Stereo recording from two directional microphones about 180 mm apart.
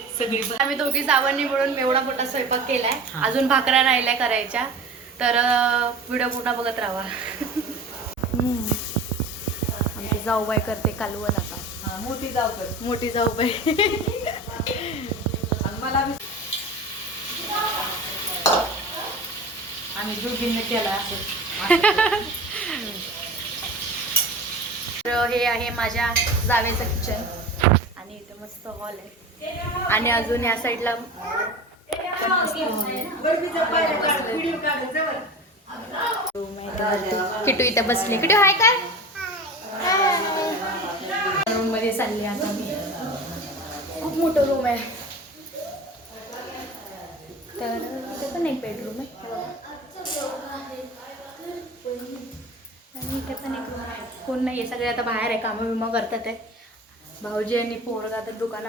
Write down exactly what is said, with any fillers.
सगळी आम्ही दोघी जावांनी मिळून एवढा मोठा स्वयंपाक केलाय. अजून भाकऱ्या राहिल्या करायच्या. तर व्हिडिओ पूर्ण बघत राहा. आमची जाऊबाई करते कालवण आता. मोठी जाऊबाई मोठी जाऊबाई मला आम्ही दोघींनी केला असं. तर हे आहे माझ्या जावेचं किचन आणि इथे मस्त हॉल आहे. आणि अजून या साईडला किटू इथे बसले. किटू हाय काय रूम मध्ये चालली आता मी. खूप मोठं रूम आहे. तर इथे पण एक बेडरूम आहे आणि इथे पण एक रूम आहे. कोण नाही आहे. सगळे आता बाहेर आहे. कामं विमा करतात आहे. भाऊजी आणि पोरं आता दुकानात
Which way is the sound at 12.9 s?
30° left (ahead or behind).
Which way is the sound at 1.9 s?
40° right (ahead or behind).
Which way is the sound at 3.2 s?
5° right (ahead or behind).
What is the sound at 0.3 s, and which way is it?
Speech, 5° right (ahead or behind).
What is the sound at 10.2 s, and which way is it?
Speech, 5° left (ahead or behind).